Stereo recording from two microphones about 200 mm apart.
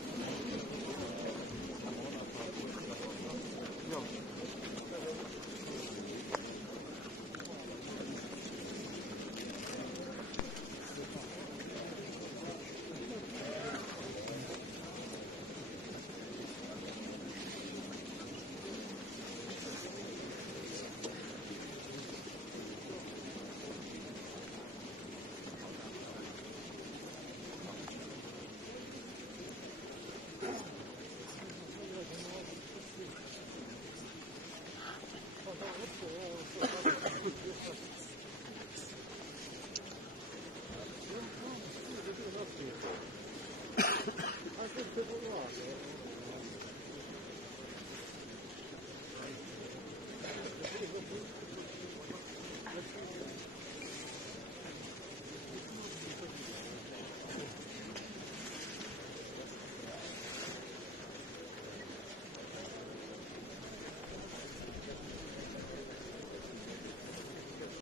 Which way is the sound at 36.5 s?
35° right (ahead or behind).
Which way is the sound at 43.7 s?
50° left (ahead or behind).